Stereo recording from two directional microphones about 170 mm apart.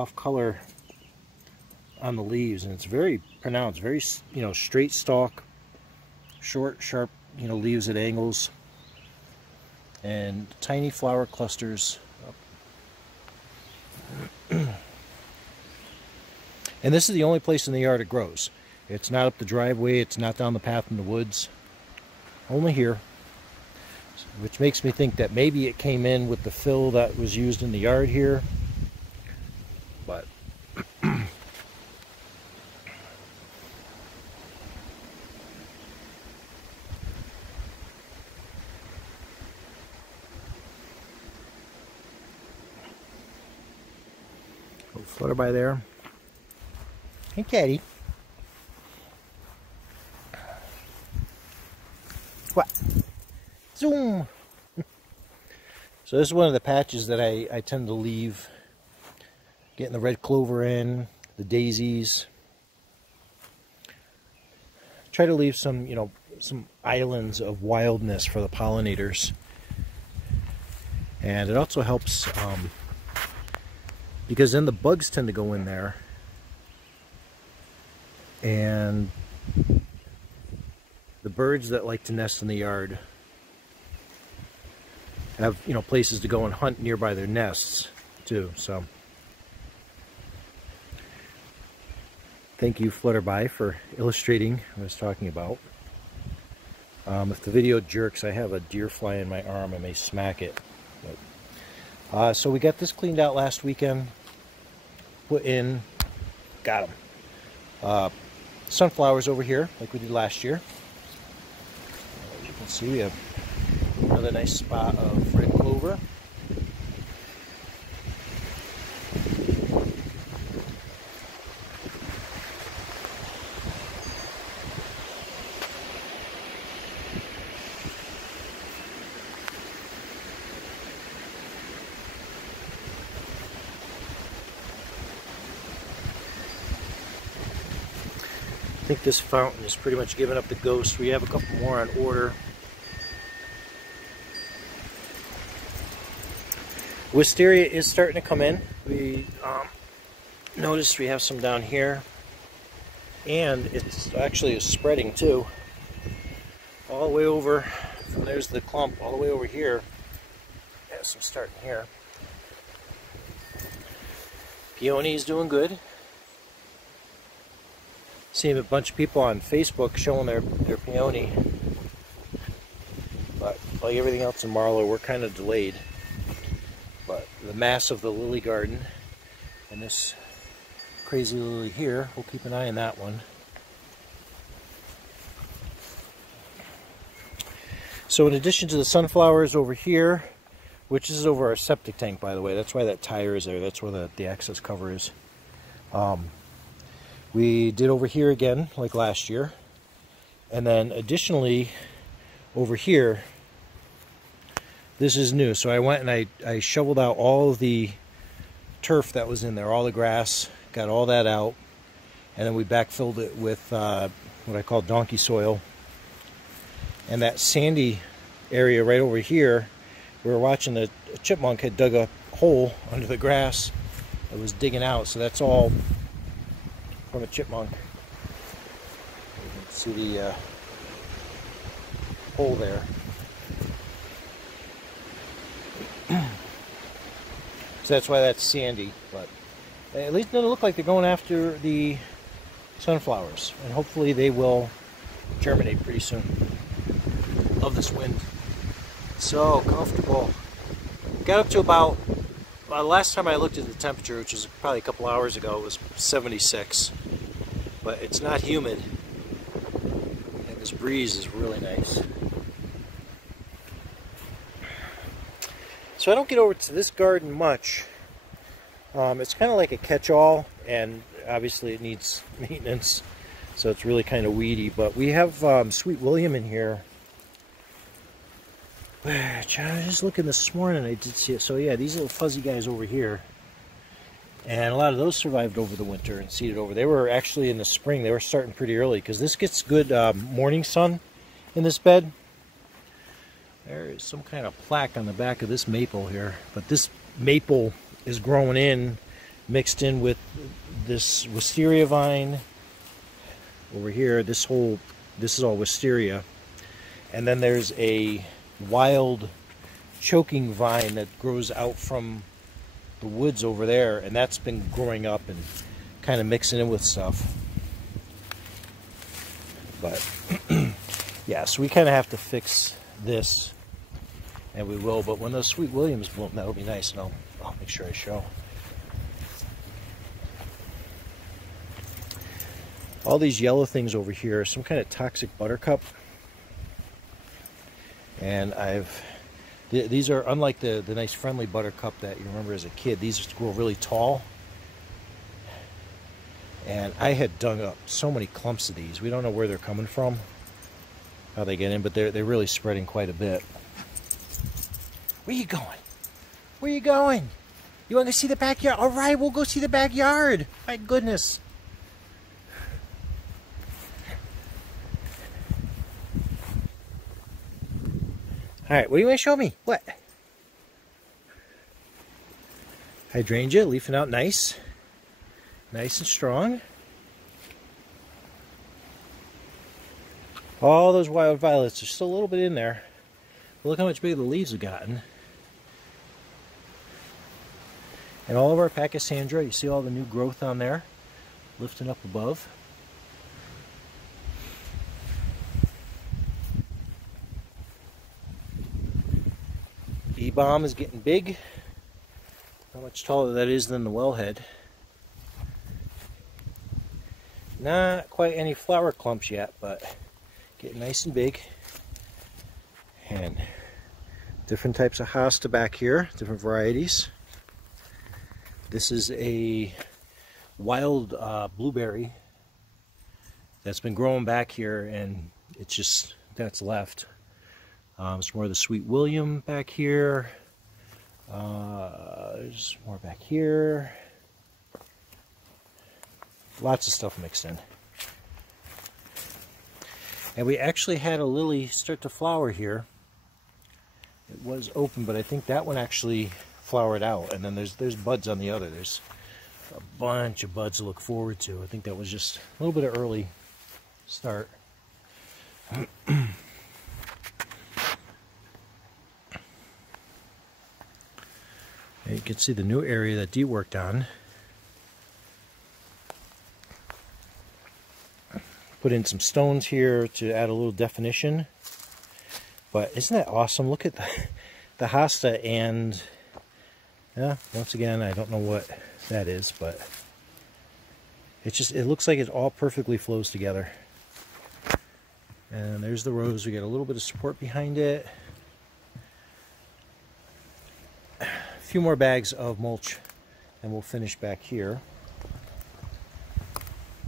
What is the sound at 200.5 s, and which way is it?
Speech, 10° right (ahead or behind).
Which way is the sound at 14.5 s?
Centre (ahead or behind).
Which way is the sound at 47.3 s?
Centre (ahead or behind).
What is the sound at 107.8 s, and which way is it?
Speech, 5° right (ahead or behind).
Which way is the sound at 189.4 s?
10° right (ahead or behind).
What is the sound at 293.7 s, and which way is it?
Speech, 5° left (ahead or behind).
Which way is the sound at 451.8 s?
Centre (ahead or behind).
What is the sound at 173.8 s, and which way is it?
Speech, 15° left (ahead or behind).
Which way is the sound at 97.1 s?
10° right (ahead or behind).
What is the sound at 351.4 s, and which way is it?
Speech, centre (ahead or behind).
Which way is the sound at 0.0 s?
10° right (ahead or behind).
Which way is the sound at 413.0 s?
10° right (ahead or behind).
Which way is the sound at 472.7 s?
5° right (ahead or behind).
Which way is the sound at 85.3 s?
5° right (ahead or behind).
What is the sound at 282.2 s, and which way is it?
Speech, 10° left (ahead or behind).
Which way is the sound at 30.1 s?
10° right (ahead or behind).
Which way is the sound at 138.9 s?
10° right (ahead or behind).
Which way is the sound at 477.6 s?
10° right (ahead or behind).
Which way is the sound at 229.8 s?
20° left (ahead or behind).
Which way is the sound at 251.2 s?
5° right (ahead or behind).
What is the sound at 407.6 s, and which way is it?
Speech, centre (ahead or behind).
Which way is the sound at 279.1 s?
10° right (ahead or behind).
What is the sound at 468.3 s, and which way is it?
Speech, 5° right (ahead or behind).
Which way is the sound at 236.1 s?
10° left (ahead or behind).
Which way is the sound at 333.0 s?
Centre (ahead or behind).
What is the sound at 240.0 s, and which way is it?
Speech, 5° left (ahead or behind).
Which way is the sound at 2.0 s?
10° right (ahead or behind).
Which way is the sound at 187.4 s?
5° right (ahead or behind).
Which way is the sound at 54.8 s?
10° right (ahead or behind).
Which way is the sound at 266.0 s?
Centre (ahead or behind).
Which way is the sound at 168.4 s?
5° right (ahead or behind).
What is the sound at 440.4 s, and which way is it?
Speech, centre (ahead or behind).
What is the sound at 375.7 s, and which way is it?
Speech, 5° right (ahead or behind).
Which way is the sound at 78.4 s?
15° right (ahead or behind).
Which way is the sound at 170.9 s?
10° left (ahead or behind).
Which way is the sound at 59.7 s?
5° right (ahead or behind).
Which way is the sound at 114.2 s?
5° right (ahead or behind).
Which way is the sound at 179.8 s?
10° left (ahead or behind).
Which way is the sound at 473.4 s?
5° right (ahead or behind).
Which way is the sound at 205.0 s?
5° right (ahead or behind).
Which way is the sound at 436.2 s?
5° right (ahead or behind).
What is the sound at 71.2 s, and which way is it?
Speech, 5° right (ahead or behind).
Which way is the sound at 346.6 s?
Centre (ahead or behind).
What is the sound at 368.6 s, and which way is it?
Speech, centre (ahead or behind).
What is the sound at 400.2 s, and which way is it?
Speech, centre (ahead or behind).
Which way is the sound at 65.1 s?
15° right (ahead or behind).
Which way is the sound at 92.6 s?
10° right (ahead or behind).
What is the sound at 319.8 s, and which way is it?
Pig, centre (ahead or behind).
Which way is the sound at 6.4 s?
15° right (ahead or behind).